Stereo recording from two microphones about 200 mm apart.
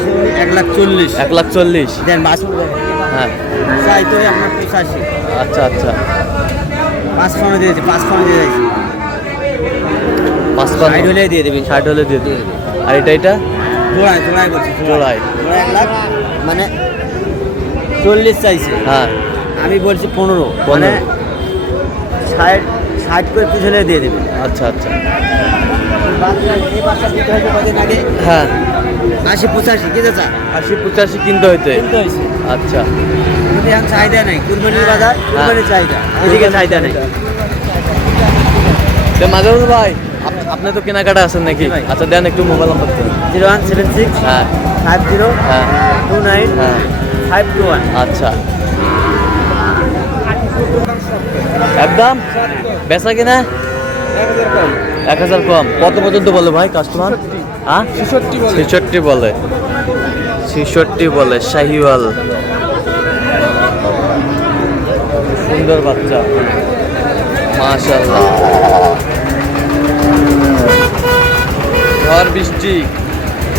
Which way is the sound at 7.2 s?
65° left (ahead or behind).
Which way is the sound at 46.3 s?
10° left (ahead or behind).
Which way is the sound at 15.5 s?
40° left (ahead or behind).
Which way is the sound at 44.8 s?
15° left (ahead or behind).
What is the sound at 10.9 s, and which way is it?
Speech, 60° left (ahead or behind).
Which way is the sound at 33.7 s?
55° left (ahead or behind).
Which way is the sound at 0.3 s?
65° left (ahead or behind).